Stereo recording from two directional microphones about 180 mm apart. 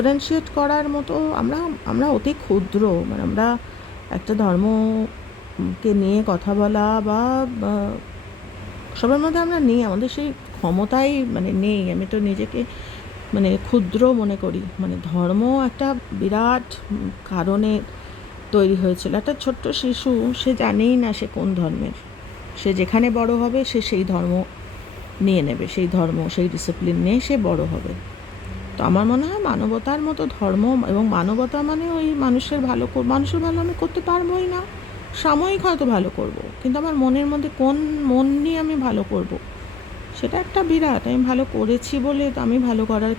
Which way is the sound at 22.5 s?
35° left (ahead or behind).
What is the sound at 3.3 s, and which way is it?
Speech, 30° left (ahead or behind).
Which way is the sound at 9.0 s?
30° left (ahead or behind).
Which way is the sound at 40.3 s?
35° left (ahead or behind).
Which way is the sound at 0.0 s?
30° left (ahead or behind).